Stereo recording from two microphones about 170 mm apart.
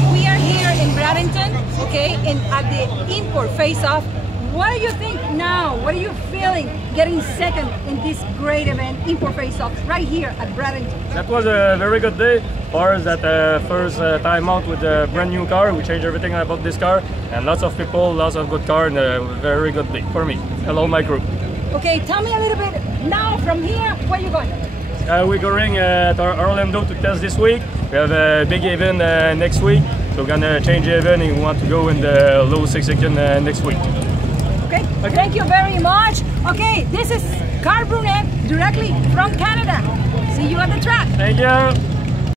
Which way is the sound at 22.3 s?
25° right (ahead or behind).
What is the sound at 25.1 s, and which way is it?
Speech, 10° left (ahead or behind).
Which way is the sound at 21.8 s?
40° right (ahead or behind).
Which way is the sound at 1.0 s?
5° right (ahead or behind).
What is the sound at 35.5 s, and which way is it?
Speech, 15° right (ahead or behind).